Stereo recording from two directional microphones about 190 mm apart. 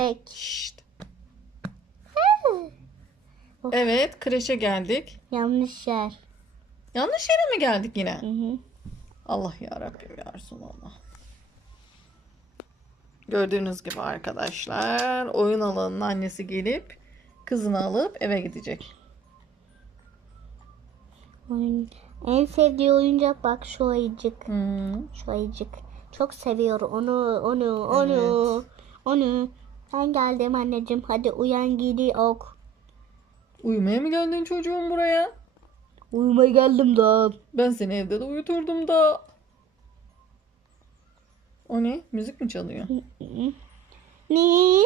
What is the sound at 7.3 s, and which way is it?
A woman's voice, centre (ahead or behind).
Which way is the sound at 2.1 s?
25° right (ahead or behind).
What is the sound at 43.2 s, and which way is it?
Speech, 40° right (ahead or behind).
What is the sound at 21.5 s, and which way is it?
Speech, 35° right (ahead or behind).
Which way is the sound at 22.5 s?
35° right (ahead or behind).